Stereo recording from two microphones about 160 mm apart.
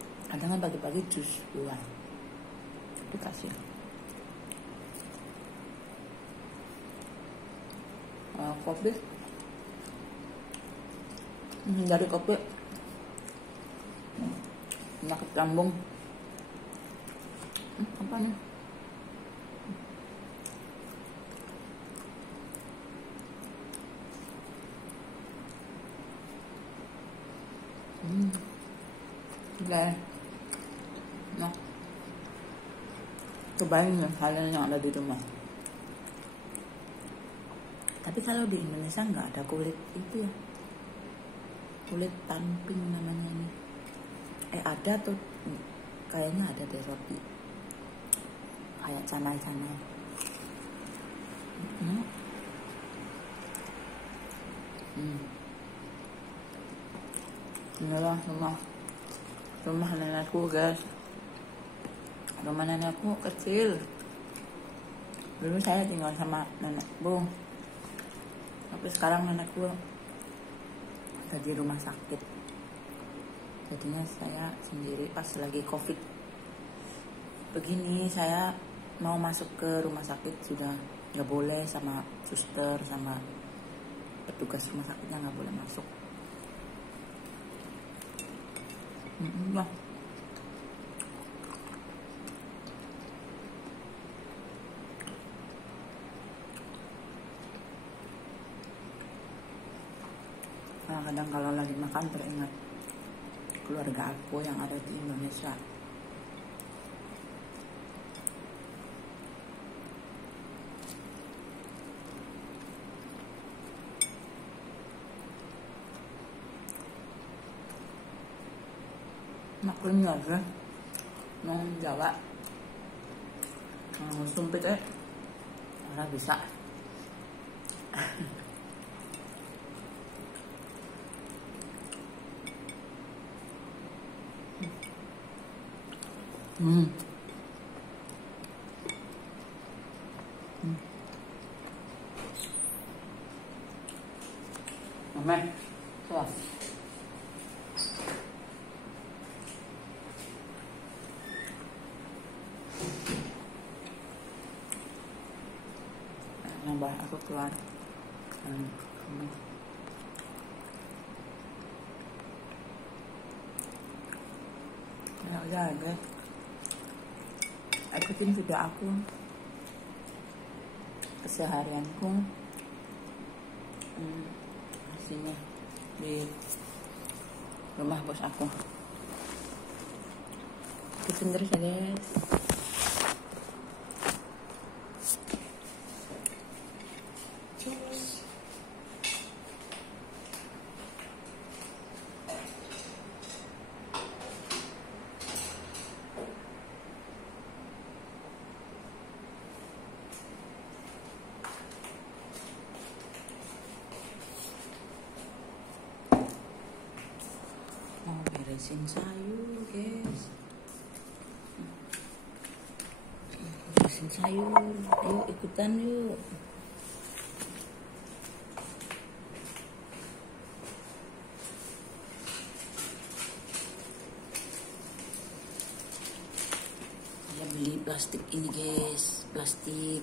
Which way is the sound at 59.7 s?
20° right (ahead or behind).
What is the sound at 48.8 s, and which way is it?
A woman's voice, 15° right (ahead or behind).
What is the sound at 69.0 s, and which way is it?
Speech, 20° right (ahead or behind).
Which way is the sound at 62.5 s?
20° right (ahead or behind).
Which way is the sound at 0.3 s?
15° right (ahead or behind).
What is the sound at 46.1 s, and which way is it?
A woman's voice, 15° right (ahead or behind).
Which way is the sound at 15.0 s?
20° right (ahead or behind).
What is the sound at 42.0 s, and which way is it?
Speech, 20° right (ahead or behind).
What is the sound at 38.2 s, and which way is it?
A woman's voice, 15° right (ahead or behind).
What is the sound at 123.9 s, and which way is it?
A woman's voice, 20° right (ahead or behind).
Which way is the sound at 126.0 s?
15° right (ahead or behind).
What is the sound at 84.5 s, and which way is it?
Speech, 15° right (ahead or behind).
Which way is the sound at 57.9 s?
20° right (ahead or behind).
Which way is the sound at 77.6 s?
15° right (ahead or behind).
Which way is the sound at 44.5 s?
20° right (ahead or behind).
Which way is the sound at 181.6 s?
35° right (ahead or behind).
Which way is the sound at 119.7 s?
20° right (ahead or behind).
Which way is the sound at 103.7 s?
20° right (ahead or behind).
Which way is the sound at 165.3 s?
15° right (ahead or behind).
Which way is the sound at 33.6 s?
20° right (ahead or behind).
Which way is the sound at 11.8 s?
20° right (ahead or behind).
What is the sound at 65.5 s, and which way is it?
A woman's voice, 15° right (ahead or behind).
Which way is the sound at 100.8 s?
15° right (ahead or behind).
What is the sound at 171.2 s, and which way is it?
A woman's voice, 15° right (ahead or behind).